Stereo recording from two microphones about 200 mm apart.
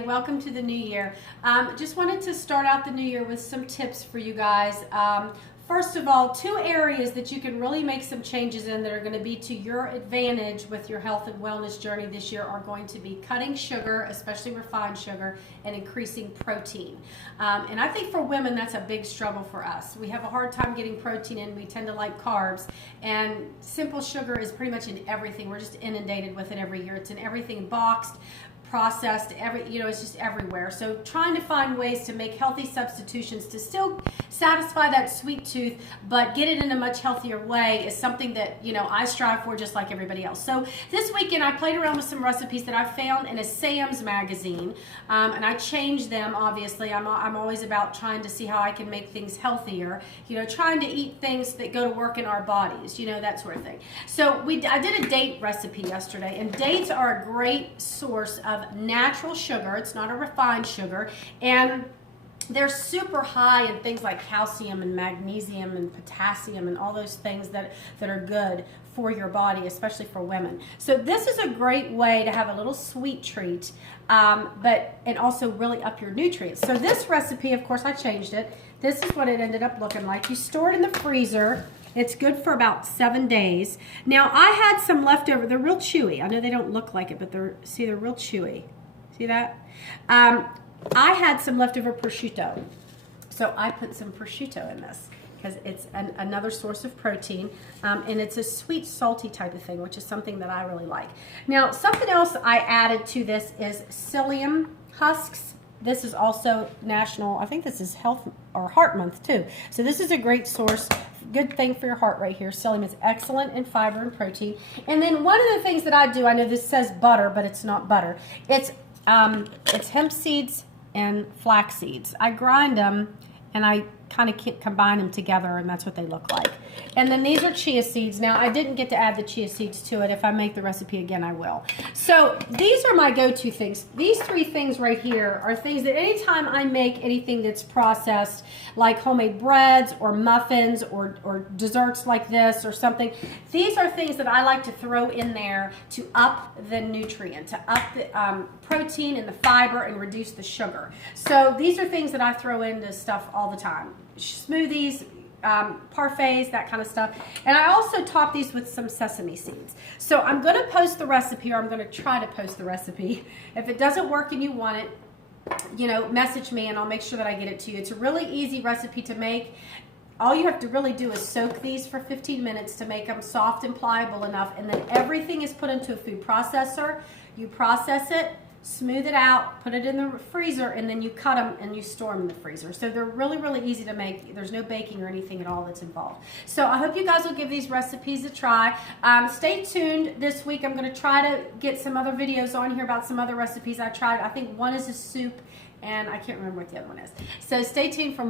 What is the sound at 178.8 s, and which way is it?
A woman's voice, 10° right (ahead or behind).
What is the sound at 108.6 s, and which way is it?
A woman's voice, 30° right (ahead or behind).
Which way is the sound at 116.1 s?
20° right (ahead or behind).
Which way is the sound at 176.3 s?
10° right (ahead or behind).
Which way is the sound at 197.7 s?
15° right (ahead or behind).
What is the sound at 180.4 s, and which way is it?
A woman's voice, 10° right (ahead or behind).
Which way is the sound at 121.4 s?
30° right (ahead or behind).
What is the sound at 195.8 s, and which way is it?
A woman's voice, 15° right (ahead or behind).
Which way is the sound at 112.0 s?
25° right (ahead or behind).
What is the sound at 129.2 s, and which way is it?
A woman's voice, 30° right (ahead or behind).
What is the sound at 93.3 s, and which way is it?
A woman's voice, 15° right (ahead or behind).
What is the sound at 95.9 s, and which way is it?
A woman's voice, 15° right (ahead or behind).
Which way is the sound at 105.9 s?
30° right (ahead or behind).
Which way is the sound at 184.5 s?
10° right (ahead or behind).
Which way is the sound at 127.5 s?
35° right (ahead or behind).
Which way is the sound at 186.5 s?
10° right (ahead or behind).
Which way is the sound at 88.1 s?
55° right (ahead or behind).